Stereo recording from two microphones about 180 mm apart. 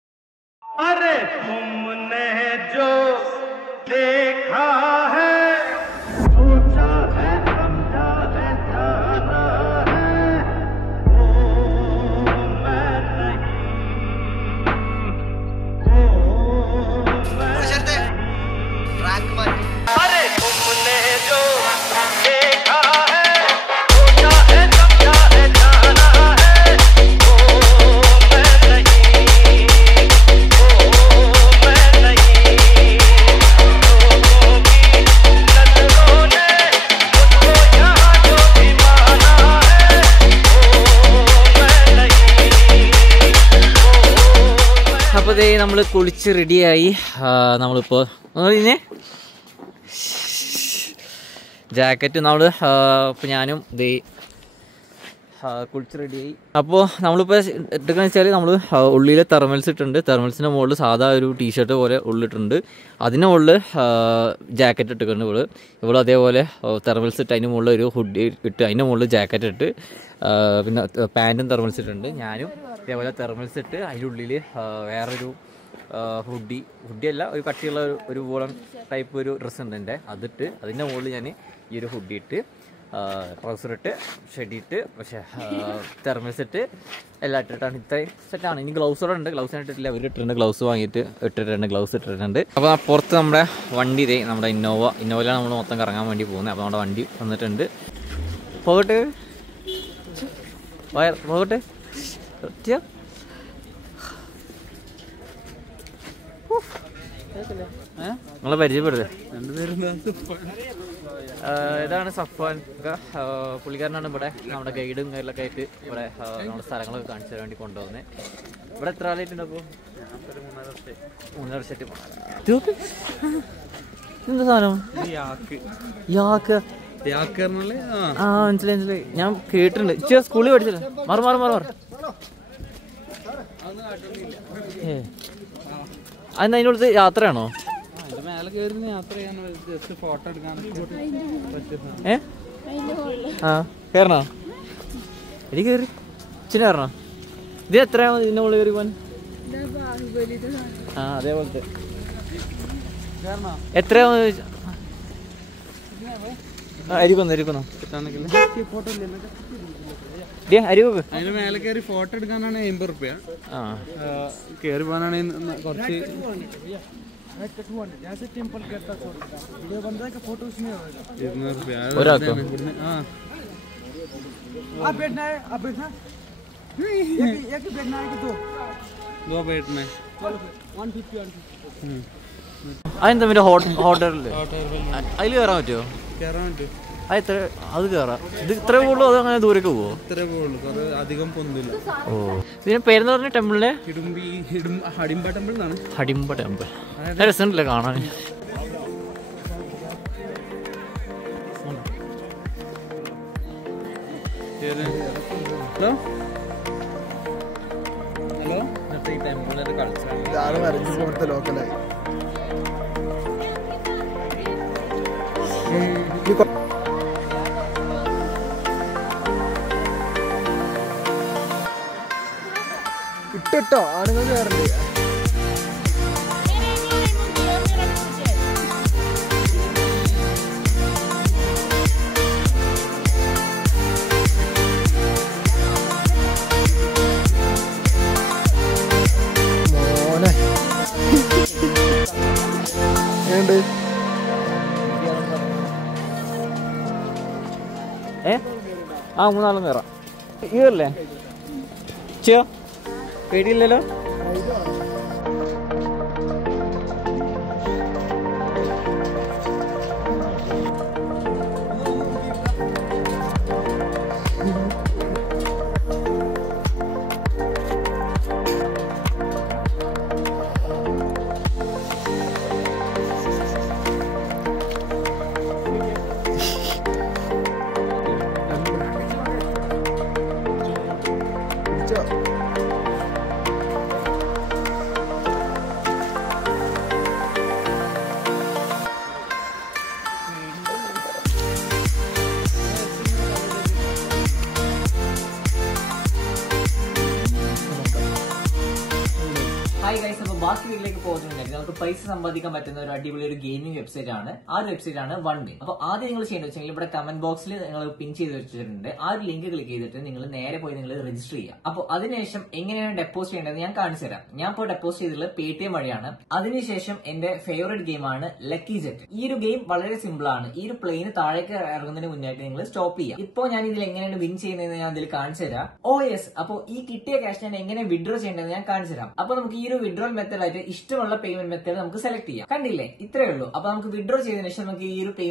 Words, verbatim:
अरे तुमने जो देखा है, सोचा है, समझा है, जाना है, वो मैं नहीं, वो मैं नहीं। अरे तुमने जो देखा है, सोचा है, समझा है, जाना है, वो मैं नहीं, वो मैं नहीं। लोगों की नजरों ने मुझको यहाँ जो भी माना है, वो मैं नहीं, वो। അപ്പോൾ ദേ നമ്മൾ കുളിച്ച് റെഡിയായി. നമ്മളിപ്പോൾ ഇന്നെ ജാക്കറ്റ് നമ്മൾ ഇപ്പോൾ ഞാനും ദേ കുളിച്ച് റെഡിയായി. അപ്പോൾ നമ്മളിപ്പോൾ ഇട്ടെന്ന് വെച്ചാൽ നമ്മൾ ഉള്ളിൽ തെർമൽസ് ഇട്ടുണ്ട്. തെർമൽസിൻ്റെ മുകളിൽ സാധാ ഒരു ടീഷർട്ട് പോലെ ഉള്ളിട്ടുണ്ട്. അതിൻ്റെ മുകളിൽ ജാക്കറ്റ് ഇട്ടിട്ടുണ്ട്. ഇവള് ഇവൾ അതേപോലെ തെർമൽസ് ഇട്ട് അതിൻ്റെ മുകളിൽ ഒരു ഹുഡ് ഇട്ട് അതിൻ്റെ മുകളിൽ ജാക്കറ്റ് ഇട്ട് പിന്നെ പാൻറ്റും തെർമൽസ് ഇട്ടുണ്ട്. ഞാനും ഇതേപോലെ തെർമൽസ് ഇട്ട് അതിൻ്റെ ഉള്ളിൽ വേറൊരു ഹുഡി ഹുഡിയല്ല ഒരു കട്ടിയുള്ള ഒരു ഒരു വോളൻ ടൈപ്പ് ഒരു ഡ്രസ്സ് ഉണ്ട് എൻ്റെ. അതിട്ട് അതിൻ്റെ മുകളിൽ ഞാൻ ഈ ഒരു ഹുഡി ഇട്ട് ട്രൗസർ ഇട്ട് ഷെഡിയിട്ട് പക്ഷേ തെർമൽസ് ഇട്ട് എല്ലാം ഇട്ടിട്ടാണ്. ഇത്രയും സെറ്റാണ്. ഇനി ഗ്ലൗസോടെ ഉണ്ട്. ഗ്ലൗസ് ഇട്ടിട്ടില്ല. അവർ ഇട്ടിട്ടുണ്ട്. ഗ്ലൗസ് വാങ്ങിയിട്ട് ഇട്ടിട്ടുണ്ട്. ഗ്ലൗസ് ഇട്ടിട്ടുണ്ട്. അപ്പോൾ പുറത്ത് നമ്മുടെ വണ്ടി ഇതേ നമ്മുടെ ഇന്നോവ ഇന്നോവയിലാണ് നമ്മൾ മൊത്തം കറങ്ങാൻ വേണ്ടി പോകുന്നത്. അപ്പോൾ നമ്മുടെ വണ്ടി വന്നിട്ടുണ്ട്. പോകട്ടെ പോകട്ടെ നിങ്ങളെ പരിചയപ്പെടുത്തേ. ഇതാണ് സഫ്വാൻ. പുള്ളിക്കാരനാണ് ഇവിടെ നമ്മുടെ ഗൈഡും കാര്യങ്ങളൊക്കെ ആയിട്ട് ഇവിടെ നമ്മുടെ സ്ഥലങ്ങളൊക്കെ കാണിച്ചു തരാൻ വേണ്ടി കൊണ്ടുപോകുന്നത്. ഇവിടെ എത്ര ആളായിട്ടുണ്ട്? അപ്പോൾ മൂന്നര വർഷം മൂന്നര വർഷമായിട്ട് എന്താ സാധനം യാക്ക് ആ മനസ്സിലായി മനസ്സിലായി. ഞാൻ കേട്ടിട്ടുണ്ട്. ഇച്ചിരി സ്കൂളിൽ പഠിച്ചില്ല. മാറി മാറി മാറി മാറി ഏ അതിന് അതിനടുത്ത് യാത്രയാണോ? ഏ ആ കയറണോ? എനിക്ക് കയറി ഇച്ചിരി കയറണോ? ഇത് എത്രയാണോ ഇതിൻ്റെ മുകളിൽ കയറി പോകാൻ? ആ അതേപോലത്തെ എത്രയാണോ അരിക്കൊന്നു അരിക്കൊന്നു അതിന് മേലെ കയറി ഫോട്ടോ എടുക്കാനാണ് എൺപത് റുപ്യ. കയറി പോകാനാണെങ്കിൽ കുറച്ച് ഇരുന്നൂറ് റുപ്യ. एक एक बैठना है कि दो दो बैठना है चलो one fifty one fifty हम्म അതിന്റെ പിന്നെ ഹോട്ടലിൽ അതിൽ കയറാൻ പറ്റുമോ കയറാൻ പറ്റും അത് അത് കയറാം ഇത് ഇത്രേ പോകുള്ളൂ അത് അങ്ങനെ ദൂരേക്ക് പോകുമോ ഇത്രേ പോകുള്ളൂ അത് അധികം പൊന്തില്ല ഓ ഇതിന് പേരെന്ന് പറഞ്ഞ ടെമ്പിളിന്റെ ഇടുമ്പി ഹഡിംബ ടെമ്പിൾ എന്നാണ് ഹഡിംബ ടെമ്പിൾ രസമുണ്ടല്ലേ കാണാൻ ഹലോ ഹലോ ഈ ടെമ്പിളിന്റെ കൾച്ചർ ഇതാണ് വരഞ്ഞു പോലത്തെ ലോക്കലായി ഇട്ടോ ആണുങ്ങൾ കയറണ്ടേ മോനെ ഏണ്ട് ഏ ആ മൂന്നാളും കയറാം ഇതല്ലേ ചെയ്യോ പേടിയില്ലല്ലോ ബാക്കി വീട്ടിലേക്ക് പോകുന്നുണ്ടെങ്കിൽ നമുക്ക് പൈസ സമ്പാദിക്കാൻ പറ്റുന്ന ഒരു അടിപൊളി ഒരു ഗെയിമിംഗ് വെബ്സൈറ്റ് ആണ് ആ ഒരു വെബ്സൈറ്റ് ആണ് വൺ വിൻ. അപ്പോൾ ആദ്യം നിങ്ങൾ ചെയ്യേണ്ടത് വെച്ചാൽ ഇവിടെ കമന്റ് ബോക്സിൽ നിങ്ങൾ പിൻ ചെയ്ത് വെച്ചിട്ടുണ്ട്. ആ ഒരു ലിങ്ക് ക്ലിക്ക് ചെയ്തിട്ട് നിങ്ങൾ നേരെ പോയി നിങ്ങൾ രജിസ്റ്റർ ചെയ്യുക. അപ്പോൾ അതിനുശേഷം എങ്ങനെയാണ് ഡെപ്പോസിറ്റ് ചെയ്യേണ്ടത് ഞാൻ കാണിച്ചു തരാം. ഞാൻ ഇപ്പോൾ ഡെപ്പോസിറ്റ് ചെയ്തിട്ടുള്ളത് പേ ടി എം വഴിയാണ്. അതിനുശേഷം എന്റെ ഫേവറേറ്റ് ഗെയിമാണ് ലക്കി ജെറ്റ്. ഈ ഒരു ഗെയിം വളരെ സിമ്പിൾ ആണ്. ഈ ഒരു പ്ലെയിന് താഴേക്ക് ഇറങ്ങുന്നതിന് മുന്നായിട്ട് നിങ്ങൾ സ്റ്റോപ്പ് ചെയ്യുക. ഇപ്പോൾ ഞാൻ ഇതിൽ എങ്ങനെയാണ് വിൻ ചെയ്യുന്നത് ഞാൻ അതിൽ കാണിച്ചു തരാം. ഓ യെസ്, അപ്പോൾ ഈ കിട്ടിയ ക്യാഷ് ഞാൻ എങ്ങനെ വിഡ്രോ ചെയ്യേണ്ടത് ഞാൻ കാണിച്ചു തരാം. അപ്പോൾ നമുക്ക് ഈ ഒരു വിഡ്രോൾ മെത്തേഡ് ആയിട്ട് ഇഷ്ടമുള്ള പേയ്മെന്റ് മെത്തേഡ് നമുക്ക് സെലക്ട് ചെയ്യാം. കണ്ടില്ലേ, ഇത്രയേ ഉള്ളൂ. അപ്പൊ നമുക്ക് വിഡ്രോ ചെയ്തതിനു ശേഷം നമുക്ക് ഈ ഒരു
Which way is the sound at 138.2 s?
30° right (ahead or behind).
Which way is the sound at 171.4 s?
90° left.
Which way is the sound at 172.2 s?
90° left.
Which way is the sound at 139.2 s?
55° right (ahead or behind).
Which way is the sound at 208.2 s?
60° left (ahead or behind).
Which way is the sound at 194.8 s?
65° right (ahead or behind).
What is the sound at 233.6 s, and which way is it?
Music, centre (ahead or behind).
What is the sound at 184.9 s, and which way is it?
Speech, 5° right (ahead or behind).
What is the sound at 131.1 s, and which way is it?
Speech, 5° left (ahead or behind).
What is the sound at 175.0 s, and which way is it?
Speech, 10° right (ahead or behind).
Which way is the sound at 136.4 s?
Centre (ahead or behind).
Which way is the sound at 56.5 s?
5° right (ahead or behind).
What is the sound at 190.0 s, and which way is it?
Speech, 65° left (ahead or behind).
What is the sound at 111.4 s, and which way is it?
Speech, 15° right (ahead or behind).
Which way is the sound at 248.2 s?
10° left (ahead or behind).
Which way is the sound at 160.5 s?
10° left (ahead or behind).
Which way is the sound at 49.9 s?
15° left (ahead or behind).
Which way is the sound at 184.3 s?
45° left (ahead or behind).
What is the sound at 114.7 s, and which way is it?
Speech, 5° left (ahead or behind).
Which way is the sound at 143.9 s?
20° left (ahead or behind).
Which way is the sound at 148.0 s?
20° right (ahead or behind).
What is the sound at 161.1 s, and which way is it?
Speech, 80° left.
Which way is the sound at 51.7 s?
5° left (ahead or behind).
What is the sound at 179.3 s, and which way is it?
Speech, 50° left (ahead or behind).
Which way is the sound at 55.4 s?
5° left (ahead or behind).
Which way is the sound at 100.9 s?
5° left (ahead or behind).